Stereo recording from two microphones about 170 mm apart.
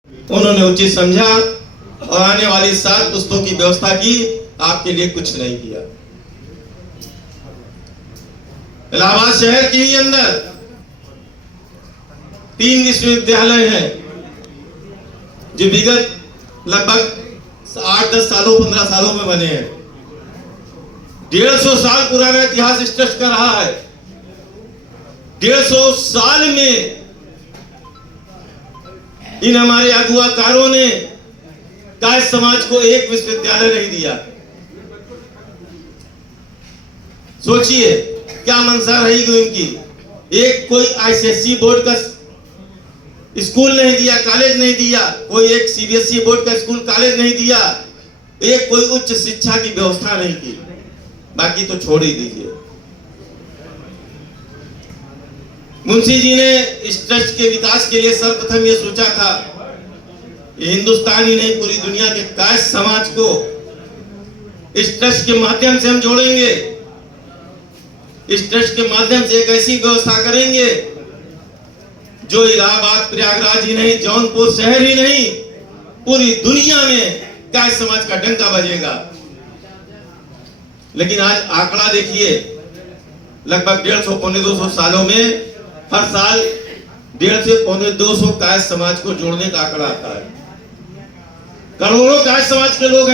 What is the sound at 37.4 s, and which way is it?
A man's voice, 30° left (ahead or behind).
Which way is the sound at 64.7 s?
30° left (ahead or behind).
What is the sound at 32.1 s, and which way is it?
A man's voice, 30° left (ahead or behind).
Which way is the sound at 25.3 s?
30° left (ahead or behind).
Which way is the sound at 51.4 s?
30° left (ahead or behind).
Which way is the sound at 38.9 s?
30° left (ahead or behind).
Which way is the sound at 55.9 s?
30° left (ahead or behind).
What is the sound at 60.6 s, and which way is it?
A man's voice, 30° left (ahead or behind).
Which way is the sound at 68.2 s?
30° left (ahead or behind).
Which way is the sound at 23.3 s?
30° left (ahead or behind).